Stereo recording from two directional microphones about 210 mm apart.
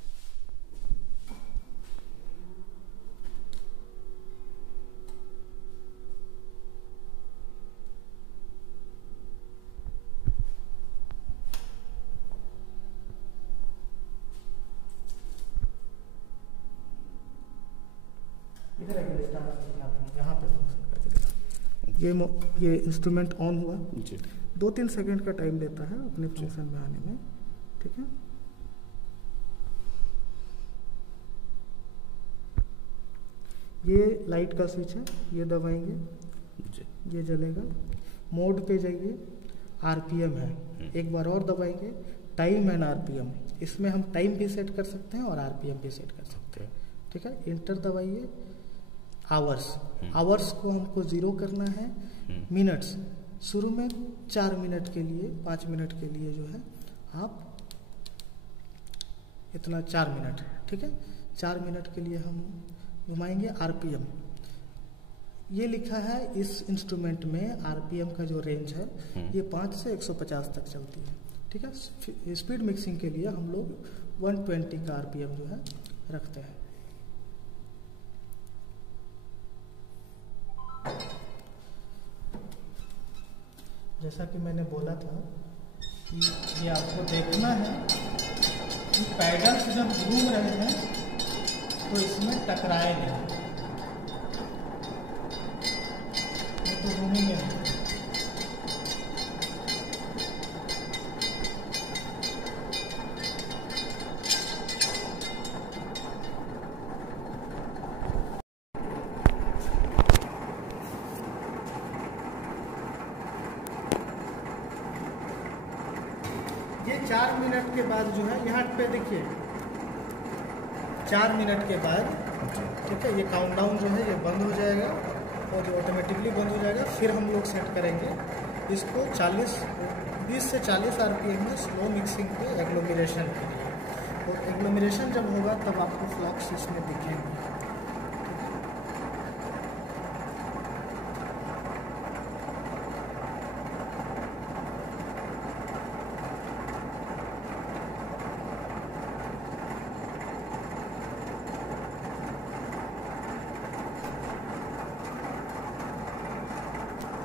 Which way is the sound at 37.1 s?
70° left (ahead or behind).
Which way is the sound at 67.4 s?
50° left (ahead or behind).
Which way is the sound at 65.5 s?
50° left (ahead or behind).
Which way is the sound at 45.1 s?
50° left (ahead or behind).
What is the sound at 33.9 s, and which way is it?
A man's voice, 65° left (ahead or behind).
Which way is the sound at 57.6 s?
20° left (ahead or behind).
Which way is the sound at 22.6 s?
55° left (ahead or behind).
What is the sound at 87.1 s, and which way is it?
Speech, 15° left (ahead or behind).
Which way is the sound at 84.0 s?
30° left (ahead or behind).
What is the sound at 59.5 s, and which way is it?
A man's voice, 50° left (ahead or behind).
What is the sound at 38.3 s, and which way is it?
A man's voice, 50° left (ahead or behind).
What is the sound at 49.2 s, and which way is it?
A man's voice, 50° left (ahead or behind).